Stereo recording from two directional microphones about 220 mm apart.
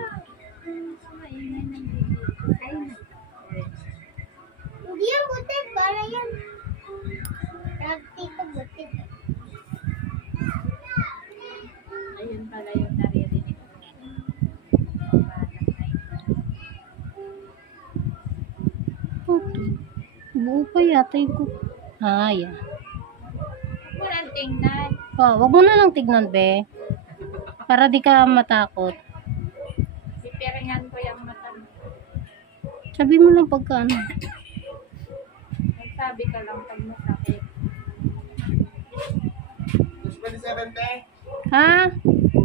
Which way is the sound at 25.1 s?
50° right (ahead or behind).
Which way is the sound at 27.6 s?
50° right (ahead or behind).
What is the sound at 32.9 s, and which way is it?
Speech, 50° right (ahead or behind).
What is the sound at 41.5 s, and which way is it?
Speech, 50° right (ahead or behind).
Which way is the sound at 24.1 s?
40° left (ahead or behind).